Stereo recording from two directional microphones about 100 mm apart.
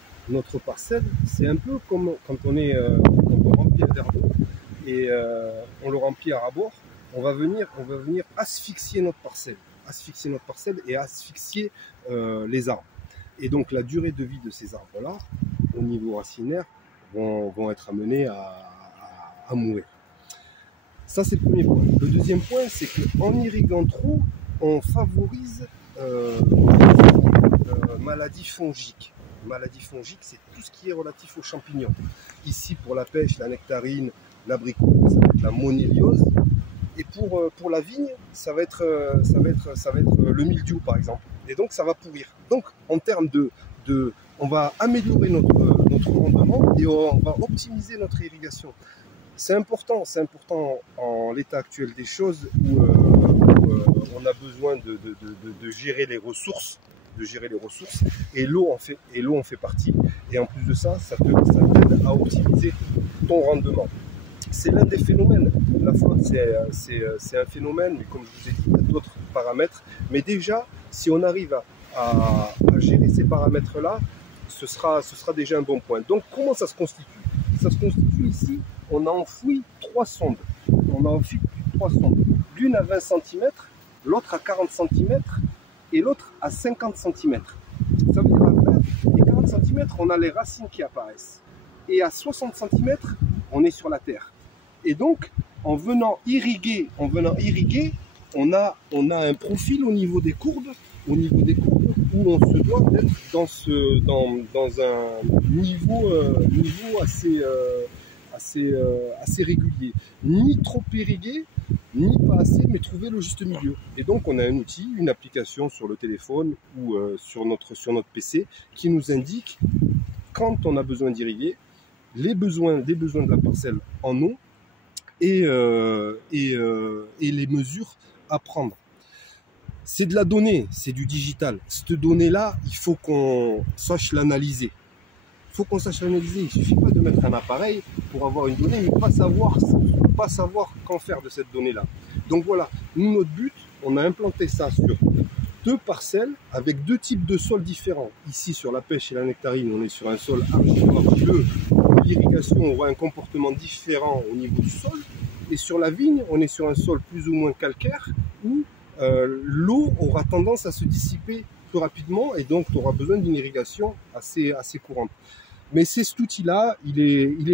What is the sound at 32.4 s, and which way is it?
Speech, 30° right (ahead or behind).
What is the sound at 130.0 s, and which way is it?
Speech, 45° right (ahead or behind).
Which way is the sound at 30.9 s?
45° right (ahead or behind).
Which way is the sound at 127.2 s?
45° right (ahead or behind).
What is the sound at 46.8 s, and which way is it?
Speech, 40° right (ahead or behind).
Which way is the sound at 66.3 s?
30° right (ahead or behind).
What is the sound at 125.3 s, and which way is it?
Speech, 35° right (ahead or behind).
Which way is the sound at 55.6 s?
25° right (ahead or behind).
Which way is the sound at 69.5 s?
30° right (ahead or behind).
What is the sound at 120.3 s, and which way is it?
Speech, 40° right (ahead or behind).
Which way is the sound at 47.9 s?
35° right (ahead or behind).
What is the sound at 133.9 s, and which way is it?
Speech, 50° right (ahead or behind).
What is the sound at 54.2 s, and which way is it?
Speech, 45° right (ahead or behind).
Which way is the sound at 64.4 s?
35° right (ahead or behind).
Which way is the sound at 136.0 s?
35° right (ahead or behind).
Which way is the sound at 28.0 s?
55° right (ahead or behind).